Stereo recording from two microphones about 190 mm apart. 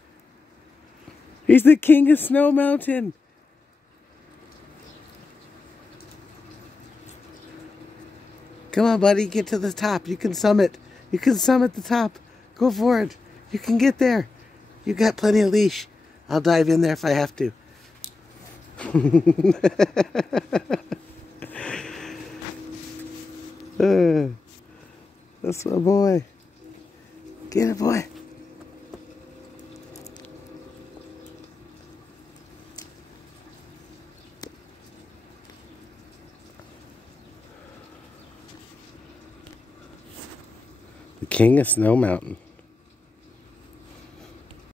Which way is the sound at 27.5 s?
15° left (ahead or behind).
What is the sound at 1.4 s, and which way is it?
Speech, 10° left (ahead or behind).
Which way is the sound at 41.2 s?
5° left (ahead or behind).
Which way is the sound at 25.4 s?
15° left (ahead or behind).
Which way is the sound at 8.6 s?
5° left (ahead or behind).